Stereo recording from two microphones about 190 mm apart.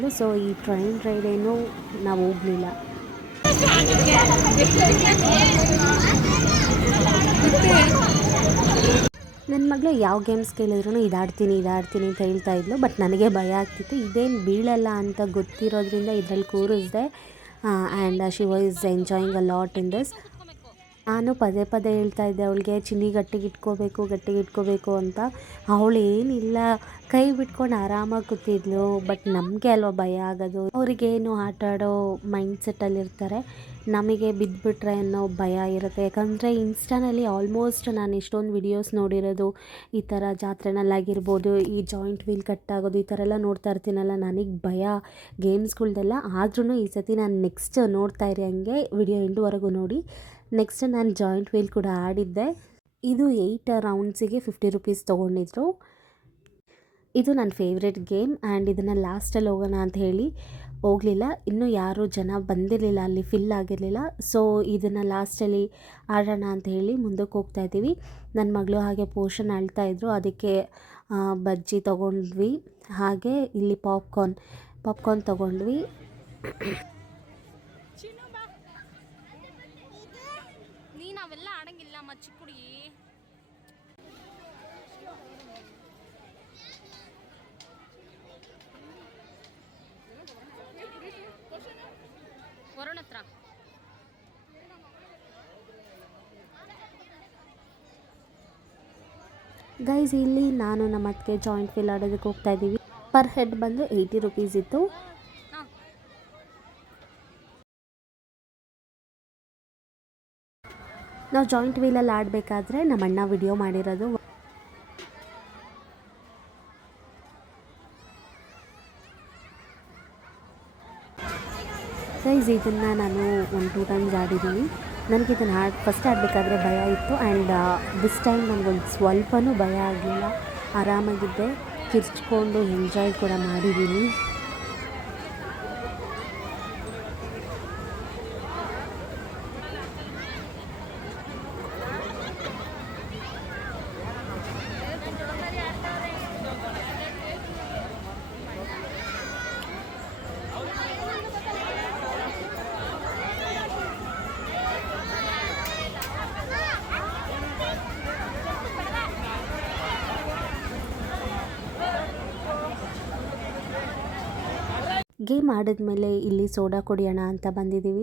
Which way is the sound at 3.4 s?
30° left (ahead or behind).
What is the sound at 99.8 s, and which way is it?
A woman's voice, 15° right (ahead or behind).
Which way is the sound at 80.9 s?
5° left (ahead or behind).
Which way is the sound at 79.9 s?
30° left (ahead or behind).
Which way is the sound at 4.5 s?
75° left (ahead or behind).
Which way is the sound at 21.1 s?
15° right (ahead or behind).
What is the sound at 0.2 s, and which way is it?
Speech, 10° right (ahead or behind).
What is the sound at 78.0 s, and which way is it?
Music, 30° right (ahead or behind).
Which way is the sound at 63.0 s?
10° right (ahead or behind).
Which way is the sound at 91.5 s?
35° right (ahead or behind).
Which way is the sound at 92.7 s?
10° left (ahead or behind).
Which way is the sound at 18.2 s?
15° right (ahead or behind).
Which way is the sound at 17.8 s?
Centre (ahead or behind).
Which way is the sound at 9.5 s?
15° right (ahead or behind).